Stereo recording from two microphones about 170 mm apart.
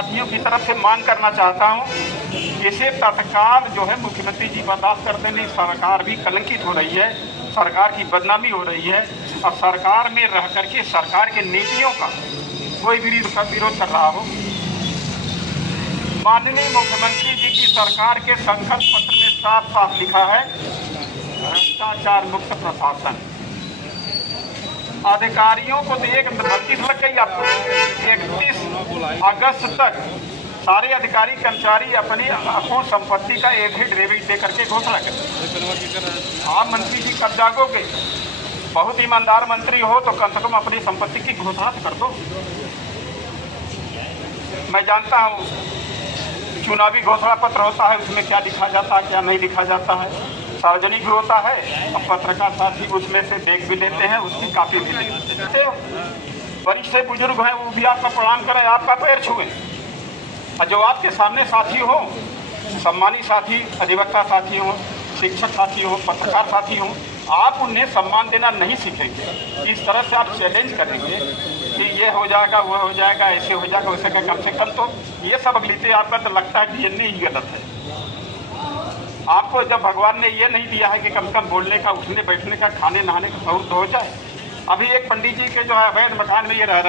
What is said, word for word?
की तरफ से मांग करना चाहता हूँ, इसे तत्काल जो है मुख्यमंत्री जी बर्दाश्त करते नहीं। सरकार भी कलंकित हो रही है, सरकार की बदनामी हो रही है और सरकार में रह करके सरकार के नीतियों का कोई विरोध कर रहा हो। माननीय मुख्यमंत्री जी की सरकार के संकल्प पत्र में साफ साफ लिखा है भ्रष्टाचार मुक्त प्रशासन। अधिकारियों को तो एक नोटिस लग गई आपको, इकतीस अगस्त तक सारे अधिकारी कर्मचारी अपनी अखों संपत्ति का एफिडेविट दे करके घोषणा करें। आप मंत्री जी कब जागोगे? बहुत ईमानदार मंत्री हो तो कम से कम अपनी संपत्ति की घोषणा कर दो। मैं जानता हूँ चुनावी घोषणा पत्र होता है, उसमें क्या लिखा जाता है क्या नहीं लिखा जाता है, सार्वजनिक भी होता है और पत्रकार साथी उसमें से देख भी लेते हैं, उसकी कापी भी लेते हैं। वरिष्ठ से बुजुर्ग हैं, वो भी आपका प्रणाम करें, आपका पैर छुएं। और जो आपके सामने साथी हो, सम्मानी साथी, अधिवक्ता साथी हो, शिक्षक साथी हो, पत्रकार साथी हो, आप उन्हें सम्मान देना नहीं सीखेंगे। इस तरह से आप चैलेंज करेंगे कि ये हो जाएगा, वो हो जाएगा, ऐसे हो जाएगा, वैसे का कम से कम तो ये सब लीजिए आपका तो लगता है कि ये नहीं गलत है। आपको जब भगवान ने ये नहीं दिया है कि कम से कम बोलने का, उठने बैठने का, खाने नहाने का शौक तो हो जाए। अभी एक पंडित जी के जो है अवैध मकान में ये रह रहे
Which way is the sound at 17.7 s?
25° left (ahead or behind).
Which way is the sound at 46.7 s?
30° left (ahead or behind).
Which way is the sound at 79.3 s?
30° left (ahead or behind).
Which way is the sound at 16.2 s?
30° left (ahead or behind).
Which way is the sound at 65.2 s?
25° left (ahead or behind).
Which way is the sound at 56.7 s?
30° left (ahead or behind).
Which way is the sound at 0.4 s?
25° left (ahead or behind).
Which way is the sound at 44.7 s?
30° left (ahead or behind).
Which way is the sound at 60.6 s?
25° left (ahead or behind).